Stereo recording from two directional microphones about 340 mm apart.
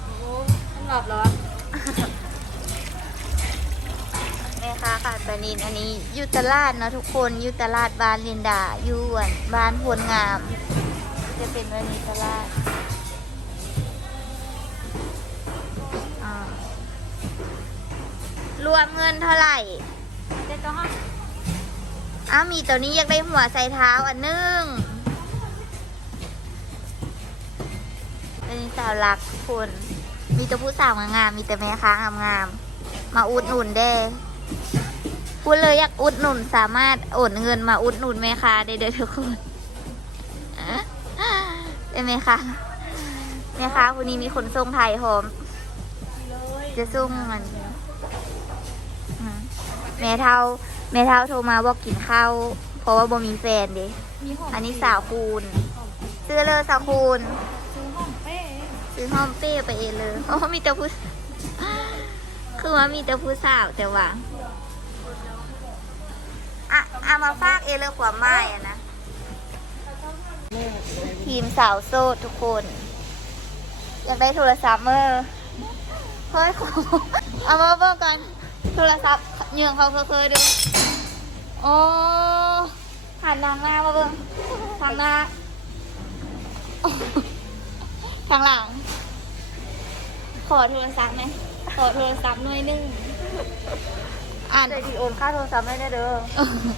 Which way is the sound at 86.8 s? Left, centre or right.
Centre.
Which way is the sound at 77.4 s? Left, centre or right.
Centre.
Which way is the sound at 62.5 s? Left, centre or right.
Centre.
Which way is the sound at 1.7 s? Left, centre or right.
Centre.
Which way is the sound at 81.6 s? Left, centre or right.
Centre.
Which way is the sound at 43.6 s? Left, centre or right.
Centre.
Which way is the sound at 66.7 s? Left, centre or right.
Centre.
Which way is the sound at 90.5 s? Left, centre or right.
Centre.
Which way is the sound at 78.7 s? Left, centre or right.
Centre.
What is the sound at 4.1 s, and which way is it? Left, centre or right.
Speech, centre.